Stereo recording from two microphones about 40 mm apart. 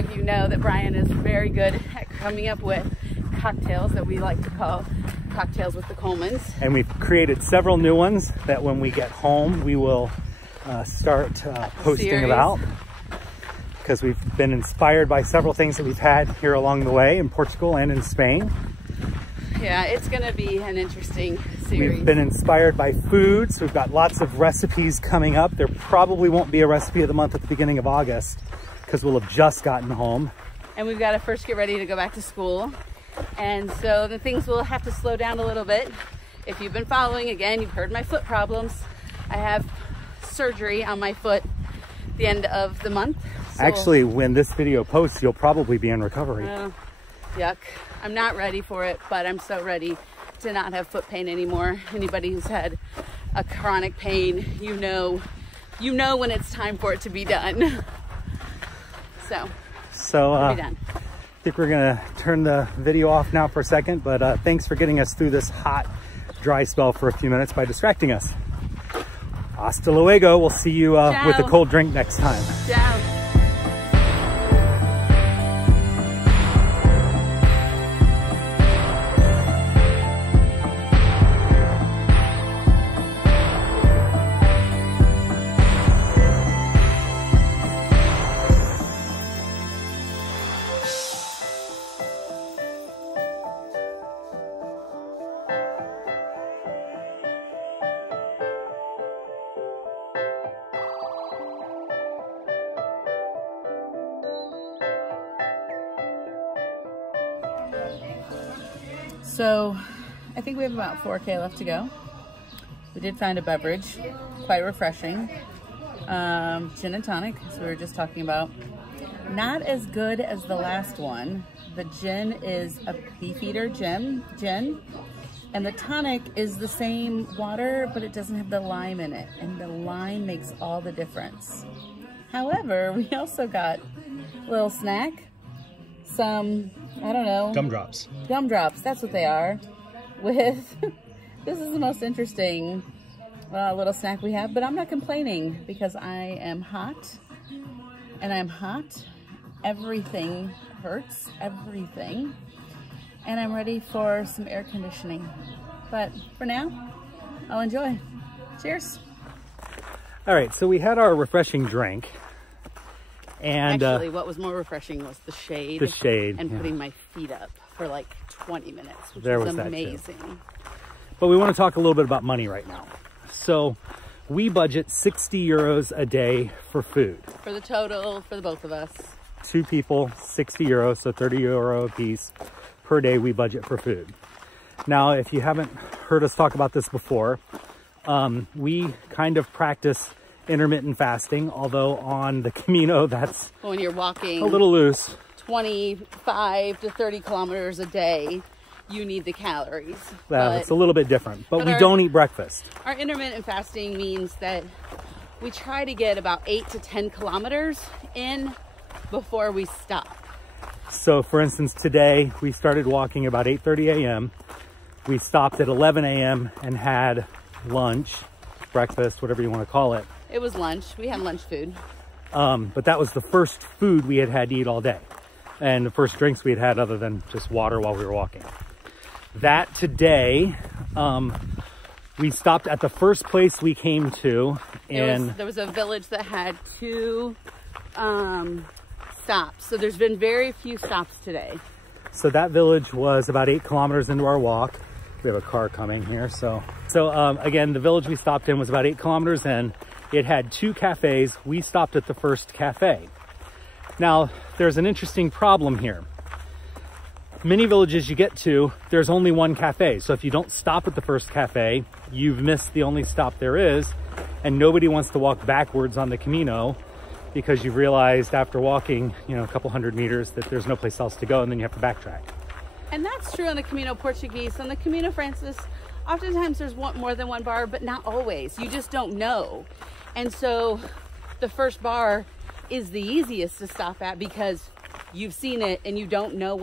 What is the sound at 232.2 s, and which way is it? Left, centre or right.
Speech, left.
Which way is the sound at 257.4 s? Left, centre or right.
Left.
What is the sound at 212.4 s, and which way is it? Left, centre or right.
Speech, left.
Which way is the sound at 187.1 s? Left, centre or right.
Left.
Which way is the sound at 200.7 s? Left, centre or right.
Left.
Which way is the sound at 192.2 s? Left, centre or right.
Left.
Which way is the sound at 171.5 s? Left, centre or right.
Left.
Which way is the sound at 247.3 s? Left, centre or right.
Left.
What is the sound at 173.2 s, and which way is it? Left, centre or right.
Speech, left.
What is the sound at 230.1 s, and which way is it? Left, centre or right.
Speech, left.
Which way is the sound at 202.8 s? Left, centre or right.
Centre.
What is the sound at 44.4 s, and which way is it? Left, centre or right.
Speech, left.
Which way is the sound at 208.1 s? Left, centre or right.
Centre.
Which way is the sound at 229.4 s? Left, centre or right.
Left.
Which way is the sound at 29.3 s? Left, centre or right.
Left.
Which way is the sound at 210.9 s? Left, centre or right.
Left.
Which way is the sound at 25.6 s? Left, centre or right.
Left.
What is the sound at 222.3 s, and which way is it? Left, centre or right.
Speech, left.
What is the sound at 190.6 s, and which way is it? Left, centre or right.
Speech, left.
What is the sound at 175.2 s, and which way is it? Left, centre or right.
Speech, left.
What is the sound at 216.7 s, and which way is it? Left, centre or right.
Speech, left.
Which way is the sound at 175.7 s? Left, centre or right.
Left.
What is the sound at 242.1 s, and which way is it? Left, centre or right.
Speech, left.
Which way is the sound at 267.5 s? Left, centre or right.
Left.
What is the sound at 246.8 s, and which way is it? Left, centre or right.
Speech, left.